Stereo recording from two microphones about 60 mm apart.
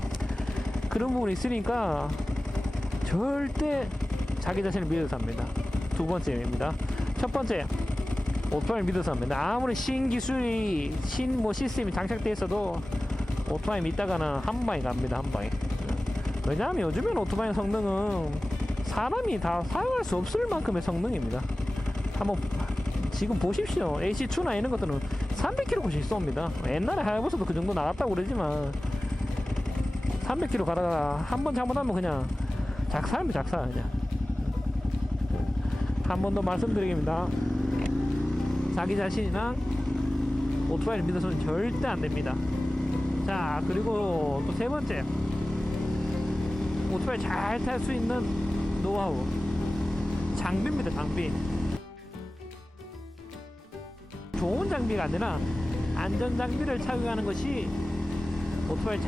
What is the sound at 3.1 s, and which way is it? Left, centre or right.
Speech, centre.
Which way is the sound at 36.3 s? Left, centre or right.
Centre.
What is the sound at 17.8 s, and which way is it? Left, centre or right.
Speech, left.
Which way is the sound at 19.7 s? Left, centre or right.
Centre.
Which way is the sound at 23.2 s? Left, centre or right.
Centre.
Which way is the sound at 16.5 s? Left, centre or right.
Centre.